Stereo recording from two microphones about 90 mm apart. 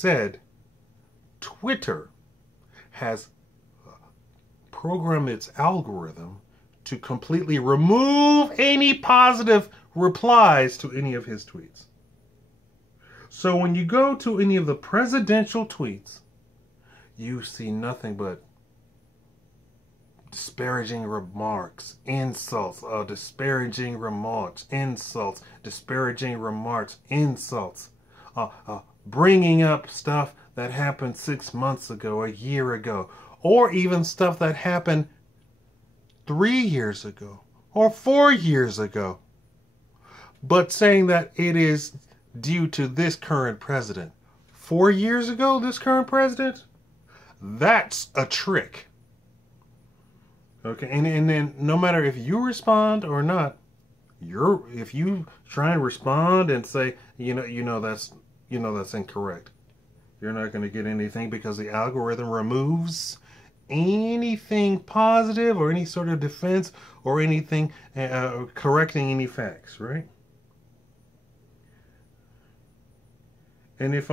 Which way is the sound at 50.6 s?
20° left (ahead or behind).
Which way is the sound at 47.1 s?
10° left (ahead or behind).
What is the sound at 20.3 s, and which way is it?
Speech, 20° left (ahead or behind).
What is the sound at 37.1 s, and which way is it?
Speech, 5° left (ahead or behind).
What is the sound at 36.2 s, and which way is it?
Speech, centre (ahead or behind).